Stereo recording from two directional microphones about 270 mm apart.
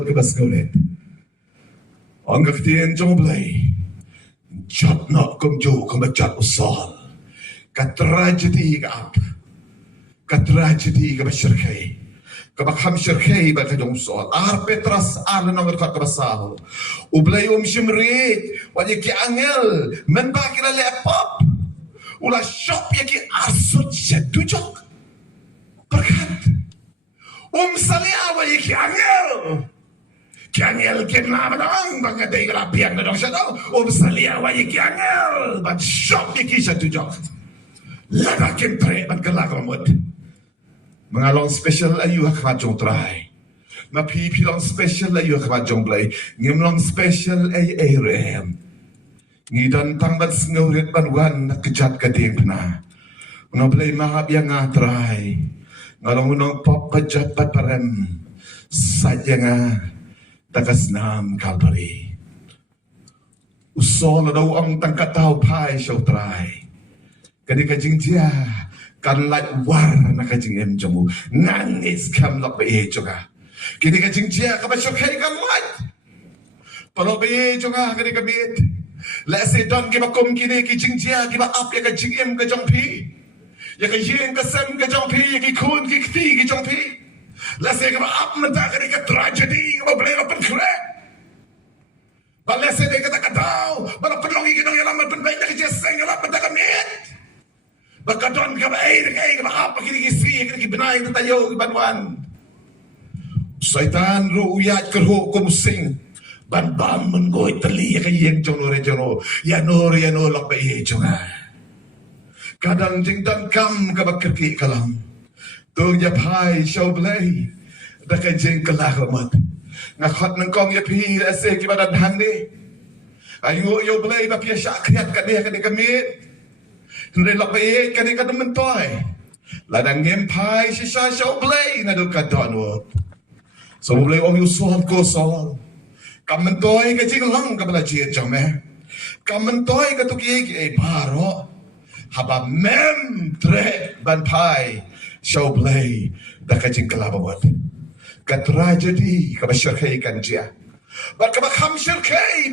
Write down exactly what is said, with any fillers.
ke baskulit. Ang kaktiin jong blay. Jot na kong jo kong bachat usal. Ka-tragedy ka ap. Ka-tragedy ka basyarkay. Kabakam syarkay ba kajong usal. Ar petras ala nang ka kabasal. Ublay um simrit. Wadi ki angel. Men ba kila lepop. Ula shop ya ki arsut sedujok. Berkat. Um saliawa ya ki angel. Kiangel kenapa dong? Bangga dari kelapian dong saya Om salia wajib kiangel, but shock di kisah tujuh. Lada kempre ban kelak ramut. Mengalong special ayu hak jong try. Mapi pilong special ayu hak jong play. Ngimlong special ay ayrem. Ngidan tang ban ngaurit ban wan kejat kading pena. Ngoblay mahab yang ngatry. Ngalong unong pop kejat pat parem. Saja nga. Takas nam Calvary. Usol na daw ang tangkataw pay siya try. Kani kajing dia kan like war na kajing em jamu. Nangis kam lak bae juga. Kani kajing dia ka ba siya kay kan like. Palo bae juga kani kabit. Let's say don kiba kum kini kajing dia kiba up ya kajing em ka jong pi. Ya kajing ka sem ka jong pi ya ki kun ki ti ka jong pi. Let's say kiba up mata kani ka tragedy kiba blay open crack. But let's say they kata katau, bala pelongi kinong yalam pen baik nak jeseng yalam pen takamit. Baka don kiba ay kay kiba up kini kisi kini kibinay na tayo ibanwan. Saitan ruuyat kerho kumusing. Ban bam mengoy tali ya kay yeng jong nore jong ya nore ya no lak bae jonga. Kadang jing dan kam kiba kerki kalam. Tung ya pai show play da kay jeng kelak ramat ngakot nang kong ya pi da se ki badan hang ni ayo yo play ba pia syak kriat ka dia ka ni kamit ndre lak bai ka ni ka men toy ladang ngem pai si sha show play na do ka don wo so play om yu sol ko sol kam men toy ka jing lang ka bala chi chang me kam men toy ka tu ki e paro haba mem tre ban pai show play da kajing kelabot ka tragedy ka basyarkay kan dia ba ka bakham syarkay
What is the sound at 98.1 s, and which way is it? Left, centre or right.
A man's voice, right.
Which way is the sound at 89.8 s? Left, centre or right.
Right.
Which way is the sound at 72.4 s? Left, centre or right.
Right.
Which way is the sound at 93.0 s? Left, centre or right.
Right.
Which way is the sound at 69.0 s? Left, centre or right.
Right.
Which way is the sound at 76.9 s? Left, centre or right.
Right.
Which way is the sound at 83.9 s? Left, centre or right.
Right.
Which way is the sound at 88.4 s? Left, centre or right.
Right.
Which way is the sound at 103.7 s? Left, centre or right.
Right.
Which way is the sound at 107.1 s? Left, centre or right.
Right.